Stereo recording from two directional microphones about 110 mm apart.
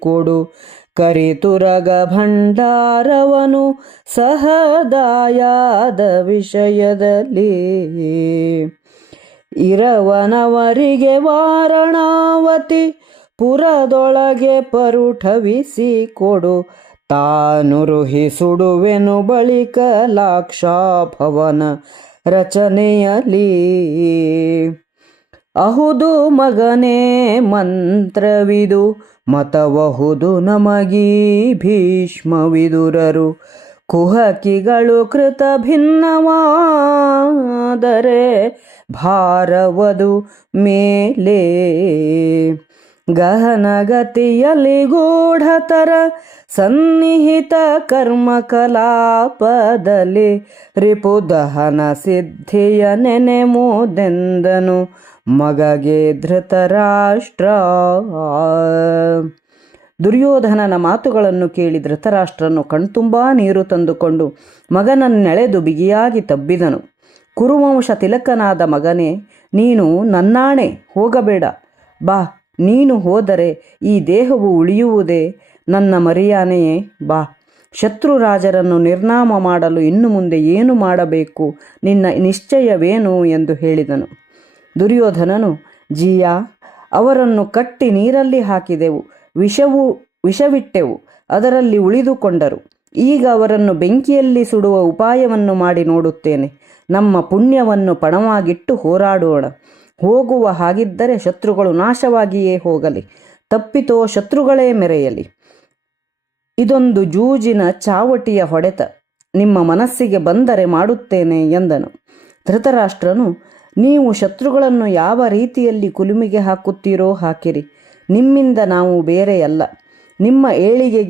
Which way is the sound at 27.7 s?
10° right (ahead or behind).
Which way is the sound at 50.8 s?
35° right (ahead or behind).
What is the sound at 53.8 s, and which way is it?
Mantra, 20° right (ahead or behind).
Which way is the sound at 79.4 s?
20° right (ahead or behind).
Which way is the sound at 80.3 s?
15° right (ahead or behind).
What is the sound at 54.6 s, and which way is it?
Speech, 5° right (ahead or behind).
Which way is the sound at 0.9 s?
65° right (ahead or behind).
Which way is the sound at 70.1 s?
25° right (ahead or behind).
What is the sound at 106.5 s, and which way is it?
Speech, 35° right (ahead or behind).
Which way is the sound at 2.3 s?
40° right (ahead or behind).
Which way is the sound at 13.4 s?
60° right (ahead or behind).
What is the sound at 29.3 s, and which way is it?
Mantra, 35° right (ahead or behind).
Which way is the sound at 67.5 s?
5° right (ahead or behind).